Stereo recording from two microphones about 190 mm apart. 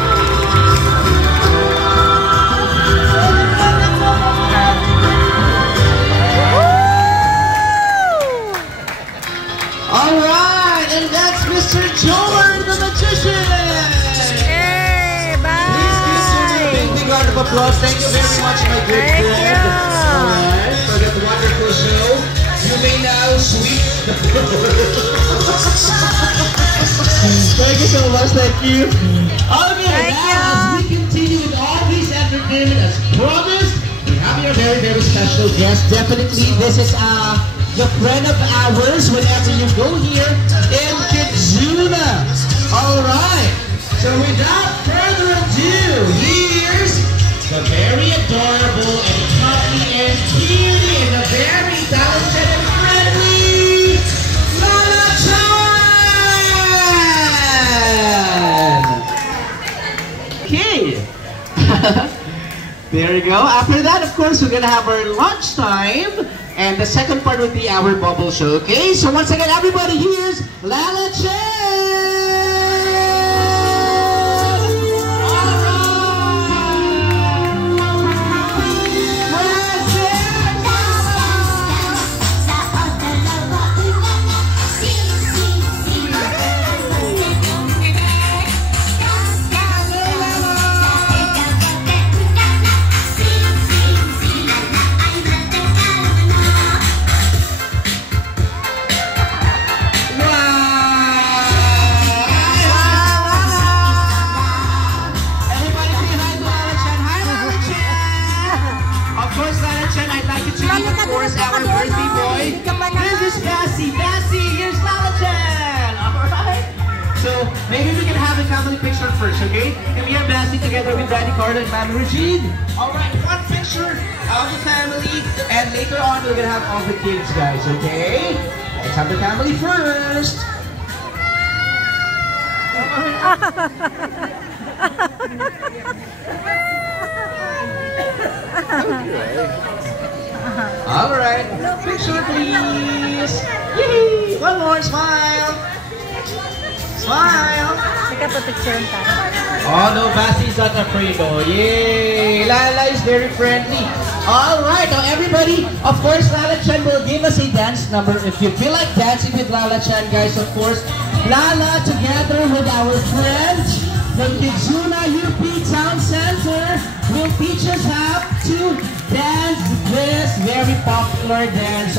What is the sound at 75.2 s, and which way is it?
Music, 30° left (ahead or behind).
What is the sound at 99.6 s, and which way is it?
Music, 65° left (ahead or behind).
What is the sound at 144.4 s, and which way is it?
A man's voice, 15° right (ahead or behind).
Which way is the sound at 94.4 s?
65° left (ahead or behind).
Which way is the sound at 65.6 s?
5° right (ahead or behind).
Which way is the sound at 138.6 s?
15° left (ahead or behind).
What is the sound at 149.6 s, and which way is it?
A man's voice, 20° right (ahead or behind).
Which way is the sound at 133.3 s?
5° left (ahead or behind).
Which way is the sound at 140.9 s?
15° right (ahead or behind).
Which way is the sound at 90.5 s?
35° left (ahead or behind).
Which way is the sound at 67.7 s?
15° right (ahead or behind).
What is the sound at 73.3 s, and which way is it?
Music, 5° right (ahead or behind).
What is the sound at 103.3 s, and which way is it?
Music, 10° left (ahead or behind).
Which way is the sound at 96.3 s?
65° left (ahead or behind).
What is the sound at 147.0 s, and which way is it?
A man's voice, 20° right (ahead or behind).